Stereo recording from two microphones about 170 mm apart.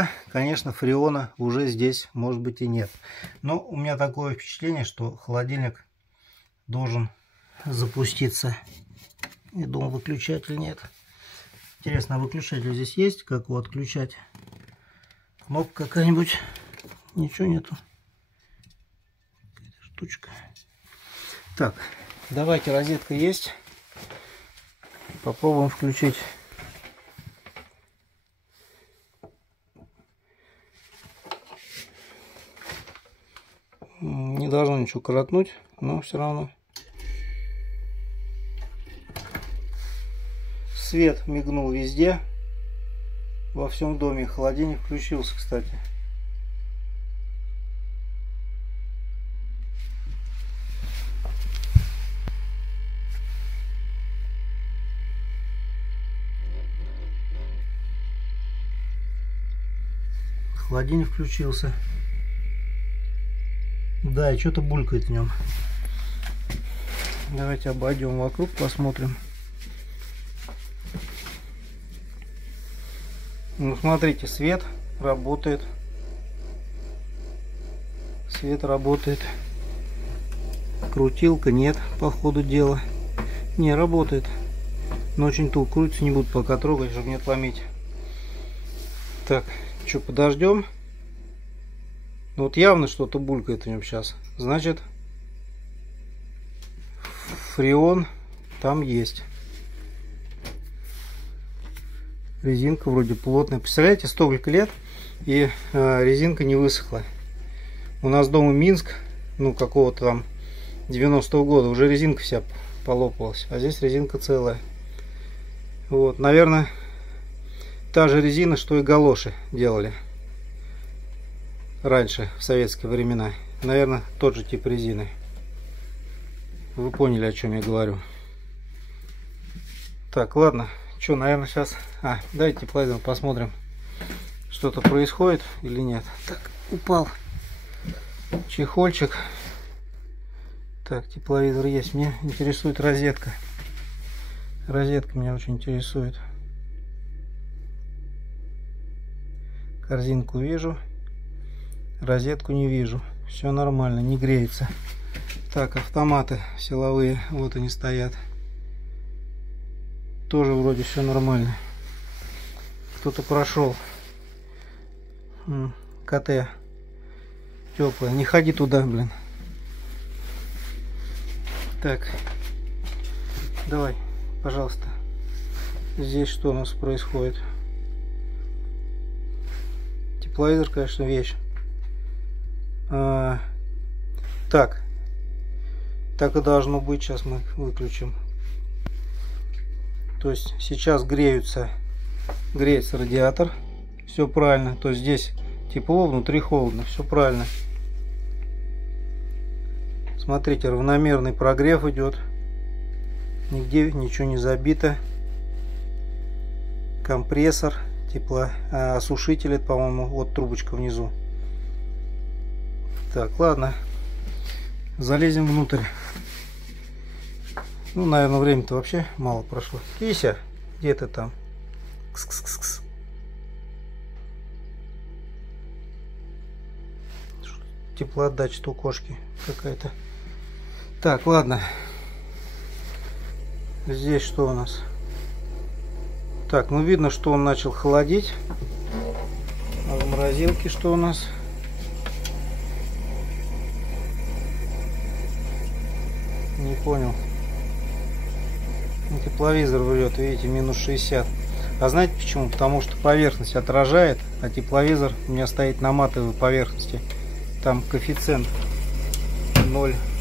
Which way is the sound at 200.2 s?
5° left (ahead or behind).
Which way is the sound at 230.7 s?
20° left (ahead or behind).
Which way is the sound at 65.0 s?
15° left (ahead or behind).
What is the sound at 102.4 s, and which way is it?
Speech, 15° left (ahead or behind).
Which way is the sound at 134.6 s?
5° left (ahead or behind).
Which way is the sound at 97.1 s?
15° left (ahead or behind).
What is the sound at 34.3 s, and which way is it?
Speech, 25° left (ahead or behind).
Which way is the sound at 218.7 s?
15° left (ahead or behind).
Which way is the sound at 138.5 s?
5° left (ahead or behind).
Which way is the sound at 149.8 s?
5° left (ahead or behind).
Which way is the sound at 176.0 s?
5° left (ahead or behind).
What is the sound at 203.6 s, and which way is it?
Speech, 5° left (ahead or behind).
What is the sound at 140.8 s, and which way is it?
Speech, 5° left (ahead or behind).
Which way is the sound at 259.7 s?
10° left (ahead or behind).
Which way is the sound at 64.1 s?
30° left (ahead or behind).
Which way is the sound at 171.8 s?
5° left (ahead or behind).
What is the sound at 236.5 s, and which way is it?
Speech, 5° left (ahead or behind).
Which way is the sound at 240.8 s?
5° right (ahead or behind).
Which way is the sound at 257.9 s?
5° left (ahead or behind).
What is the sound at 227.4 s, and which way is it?
Music, centre (ahead or behind).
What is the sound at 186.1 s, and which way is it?
Speech, 5° left (ahead or behind).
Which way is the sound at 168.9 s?
15° left (ahead or behind).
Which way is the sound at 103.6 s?
15° left (ahead or behind).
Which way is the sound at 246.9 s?
20° right (ahead or behind).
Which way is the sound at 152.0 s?
5° left (ahead or behind).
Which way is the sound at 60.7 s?
10° left (ahead or behind).